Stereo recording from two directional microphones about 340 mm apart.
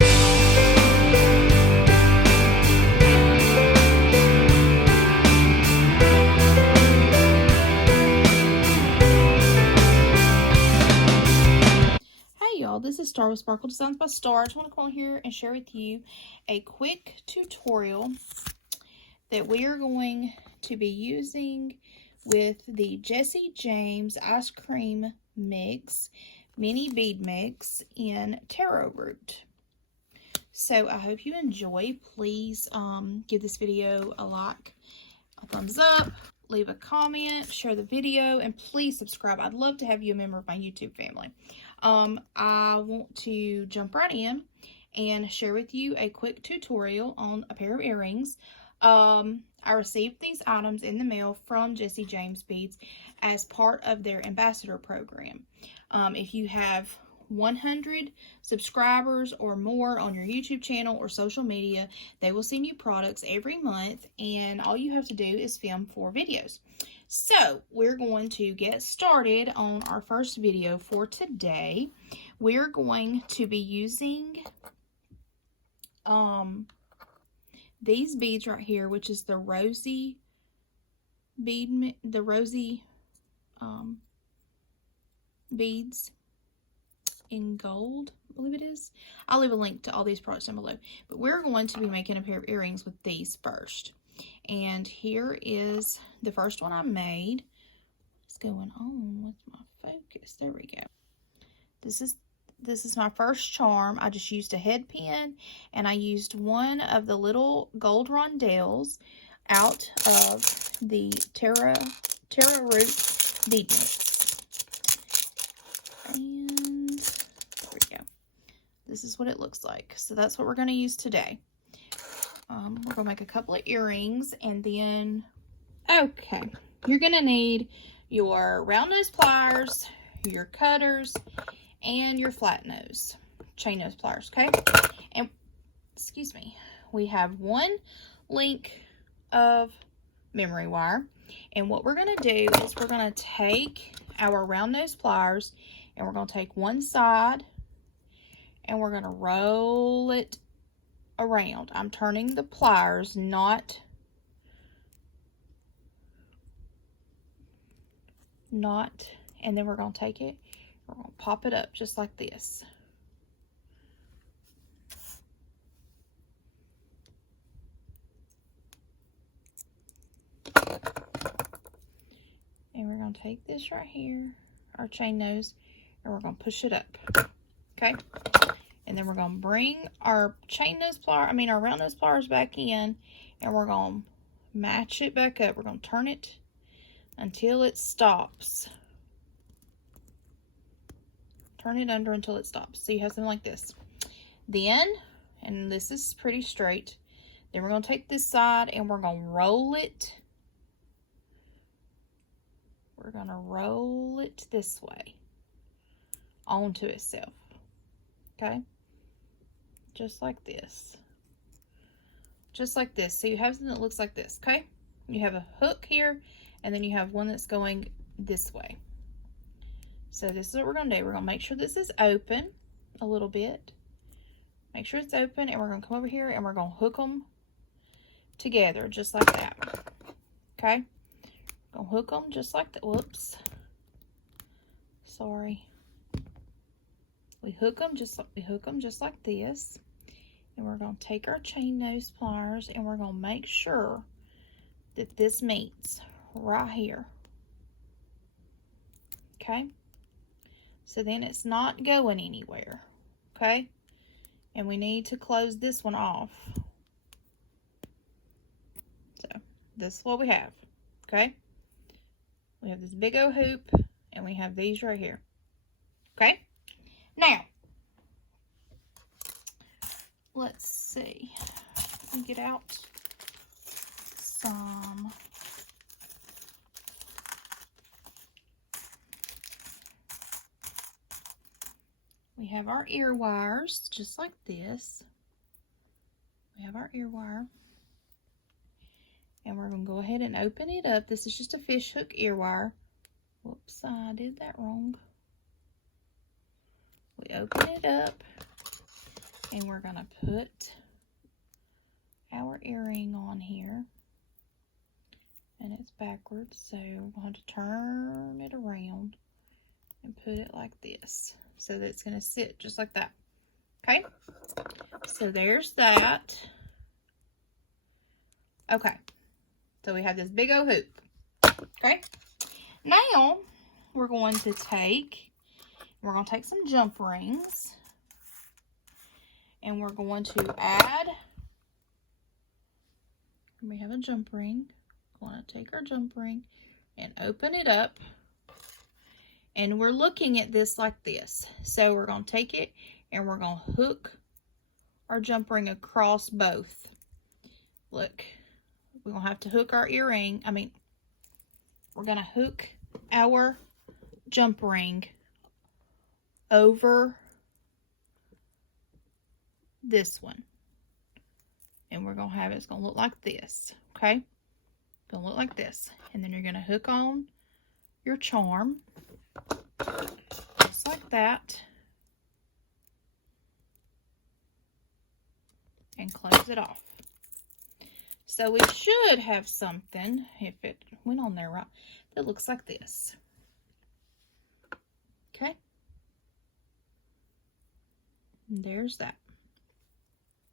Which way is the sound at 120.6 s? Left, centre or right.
Centre.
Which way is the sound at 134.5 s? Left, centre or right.
Centre.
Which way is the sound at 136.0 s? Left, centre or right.
Centre.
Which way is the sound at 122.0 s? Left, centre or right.
Centre.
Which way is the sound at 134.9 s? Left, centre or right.
Centre.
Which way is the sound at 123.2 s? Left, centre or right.
Centre.